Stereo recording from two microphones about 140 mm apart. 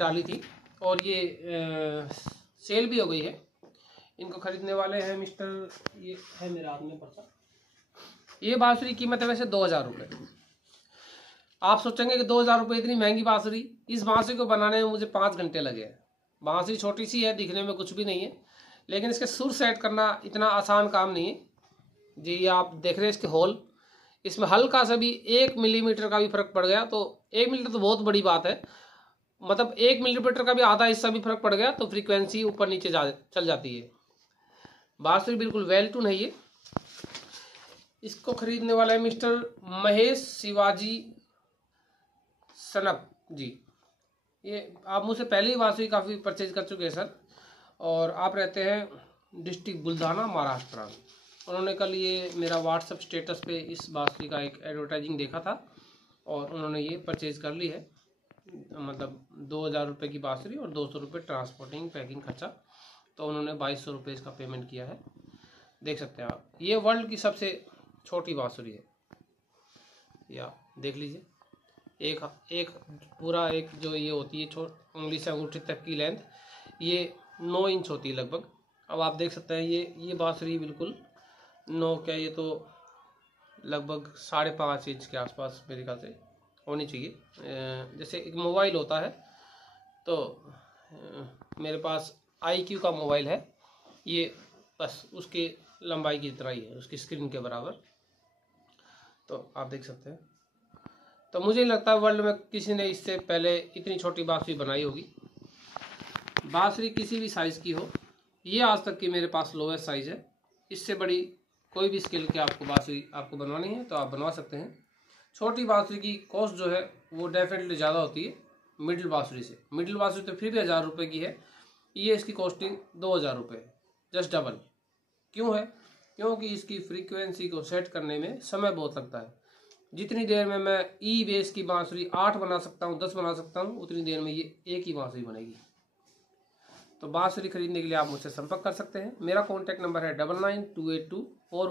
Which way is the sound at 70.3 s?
15° left (ahead or behind).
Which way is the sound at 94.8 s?
5° left (ahead or behind).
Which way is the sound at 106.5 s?
5° left (ahead or behind).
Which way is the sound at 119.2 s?
40° left (ahead or behind).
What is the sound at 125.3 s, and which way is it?
Speech, centre (ahead or behind).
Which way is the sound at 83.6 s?
5° right (ahead or behind).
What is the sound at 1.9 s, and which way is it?
Speech, 40° left (ahead or behind).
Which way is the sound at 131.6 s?
Centre (ahead or behind).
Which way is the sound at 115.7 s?
45° left (ahead or behind).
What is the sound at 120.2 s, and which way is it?
Speech, centre (ahead or behind).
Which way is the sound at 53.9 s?
Centre (ahead or behind).